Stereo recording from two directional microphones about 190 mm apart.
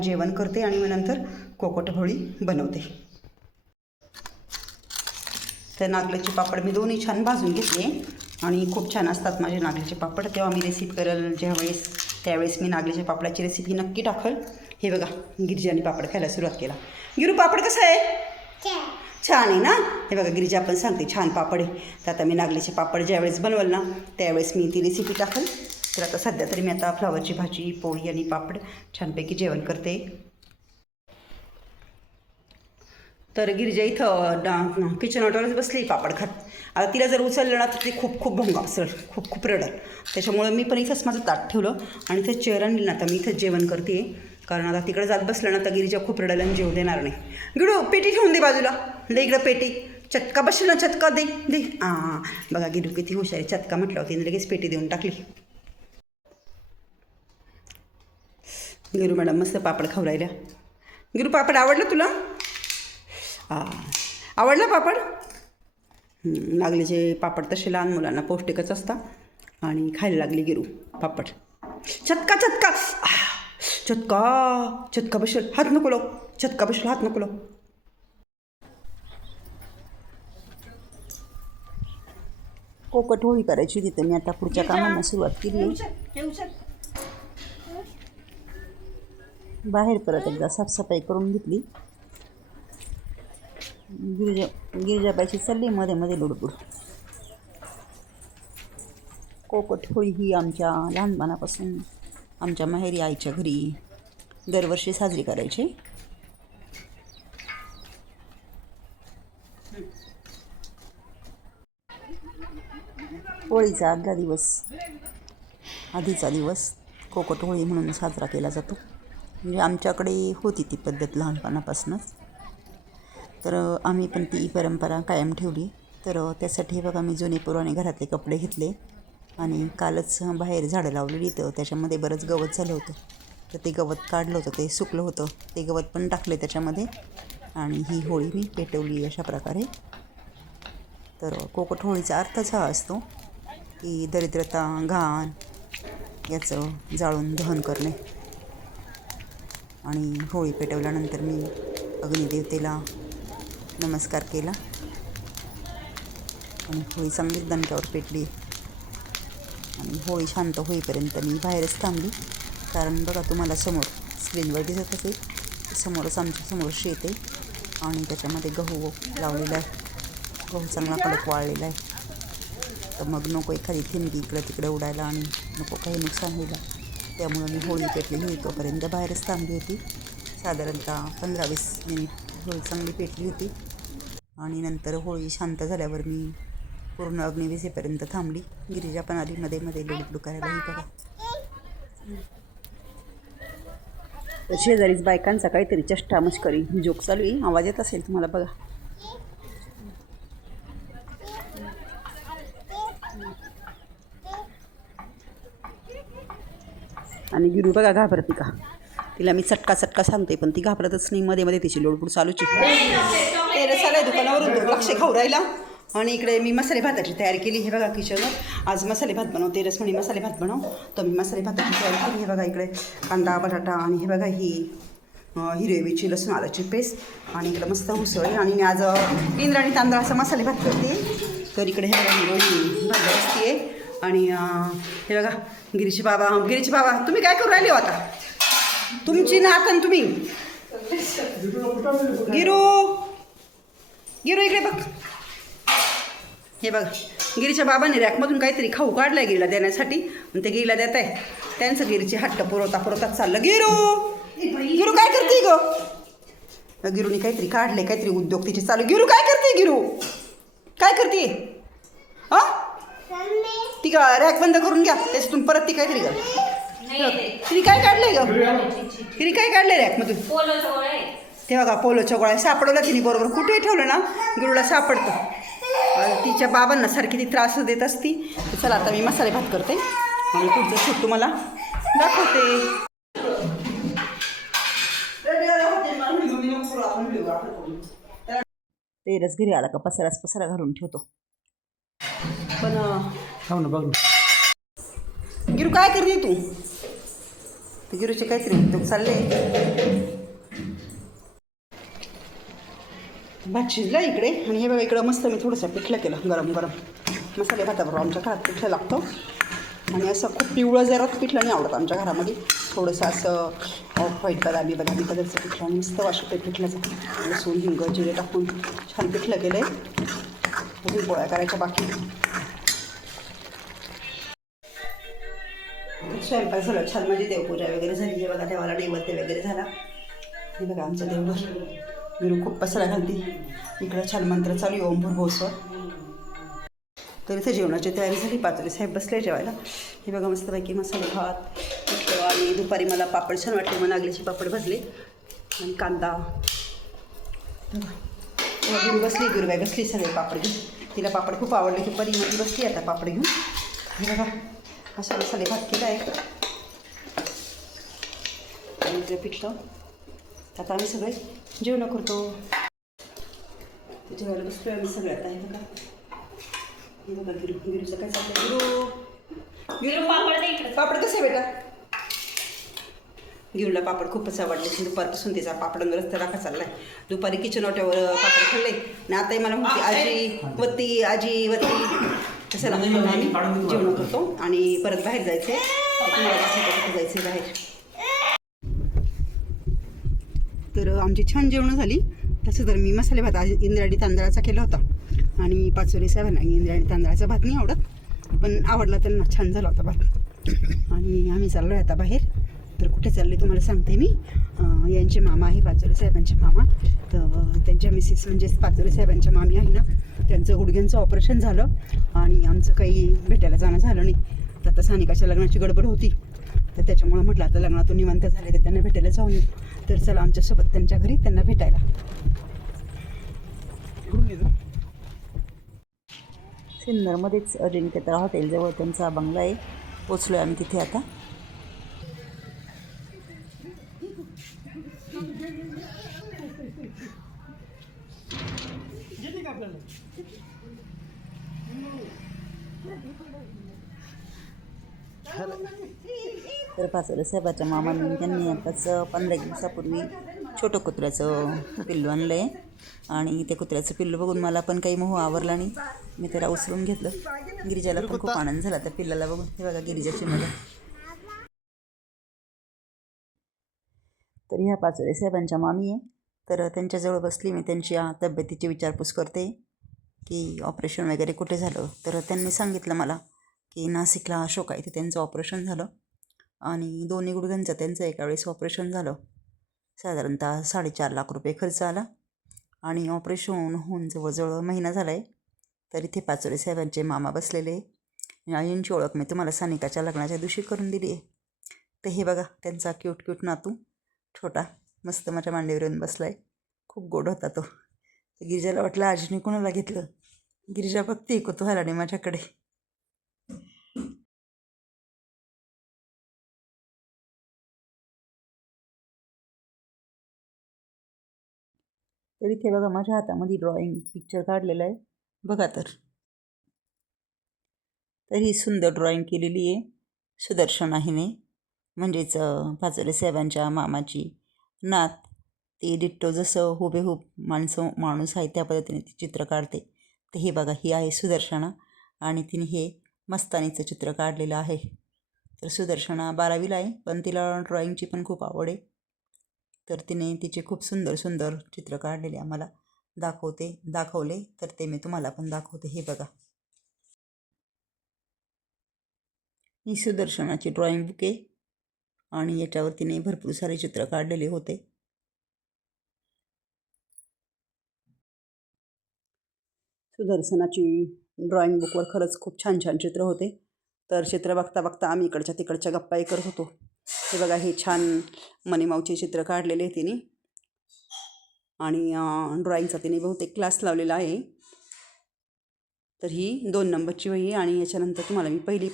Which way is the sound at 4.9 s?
5° right (ahead or behind).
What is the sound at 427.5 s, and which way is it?
A woman's voice, 25° right (ahead or behind).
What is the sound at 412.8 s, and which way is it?
A woman's voice, 5° left (ahead or behind).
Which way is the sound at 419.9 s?
5° left (ahead or behind).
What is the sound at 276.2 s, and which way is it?
A woman's voice, 5° right (ahead or behind).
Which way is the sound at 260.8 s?
10° right (ahead or behind).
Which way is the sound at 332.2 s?
10° right (ahead or behind).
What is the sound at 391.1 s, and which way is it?
A man's voice, centre (ahead or behind).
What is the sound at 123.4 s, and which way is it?
Speech, 20° right (ahead or behind).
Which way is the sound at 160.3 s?
20° right (ahead or behind).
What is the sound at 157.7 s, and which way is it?
Speech, 15° right (ahead or behind).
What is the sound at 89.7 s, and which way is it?
Speech, 20° right (ahead or behind).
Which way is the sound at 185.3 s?
15° right (ahead or behind).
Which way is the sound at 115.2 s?
Centre (ahead or behind).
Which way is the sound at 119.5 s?
20° right (ahead or behind).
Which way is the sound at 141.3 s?
20° right (ahead or behind).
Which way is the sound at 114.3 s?
40° right (ahead or behind).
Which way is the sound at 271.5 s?
10° right (ahead or behind).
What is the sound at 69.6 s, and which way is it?
Speech, 10° right (ahead or behind).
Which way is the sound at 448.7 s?
30° right (ahead or behind).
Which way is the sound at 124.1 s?
40° right (ahead or behind).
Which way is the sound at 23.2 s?
10° right (ahead or behind).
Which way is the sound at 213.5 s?
Centre (ahead or behind).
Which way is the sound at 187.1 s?
15° right (ahead or behind).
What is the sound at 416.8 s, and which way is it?
Speech, 10° left (ahead or behind).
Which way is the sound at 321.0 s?
5° right (ahead or behind).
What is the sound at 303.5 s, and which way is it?
Speech, 5° right (ahead or behind).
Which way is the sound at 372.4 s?
5° right (ahead or behind).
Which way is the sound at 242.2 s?
10° right (ahead or behind).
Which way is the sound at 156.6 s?
Centre (ahead or behind).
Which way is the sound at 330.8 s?
Centre (ahead or behind).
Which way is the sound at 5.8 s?
Centre (ahead or behind).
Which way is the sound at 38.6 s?
15° right (ahead or behind).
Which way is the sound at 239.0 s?
10° right (ahead or behind).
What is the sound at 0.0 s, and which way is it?
A woman's voice, 15° right (ahead or behind).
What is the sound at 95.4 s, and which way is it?
Speech, 25° right (ahead or behind).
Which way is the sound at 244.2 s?
5° right (ahead or behind).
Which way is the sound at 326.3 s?
5° left (ahead or behind).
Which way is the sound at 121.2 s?
20° right (ahead or behind).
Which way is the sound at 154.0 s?
20° right (ahead or behind).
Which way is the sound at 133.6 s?
20° right (ahead or behind).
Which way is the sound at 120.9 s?
40° right (ahead or behind).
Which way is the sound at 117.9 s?
20° right (ahead or behind).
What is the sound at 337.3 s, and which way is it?
A woman's voice, centre (ahead or behind).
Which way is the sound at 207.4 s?
35° right (ahead or behind).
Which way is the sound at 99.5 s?
30° right (ahead or behind).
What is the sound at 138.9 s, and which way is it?
Speech, 20° right (ahead or behind).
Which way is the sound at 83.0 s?
25° right (ahead or behind).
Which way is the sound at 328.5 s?
10° left (ahead or behind).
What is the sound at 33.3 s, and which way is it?
Speech, 5° right (ahead or behind).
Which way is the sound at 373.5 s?
5° left (ahead or behind).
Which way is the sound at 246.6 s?
Centre (ahead or behind).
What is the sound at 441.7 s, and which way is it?
Vehicle, 45° left (ahead or behind).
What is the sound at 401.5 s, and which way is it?
Speech, centre (ahead or behind).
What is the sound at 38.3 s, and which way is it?
A woman's voice, centre (ahead or behind).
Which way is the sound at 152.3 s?
15° right (ahead or behind).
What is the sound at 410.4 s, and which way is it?
Speech, 5° left (ahead or behind).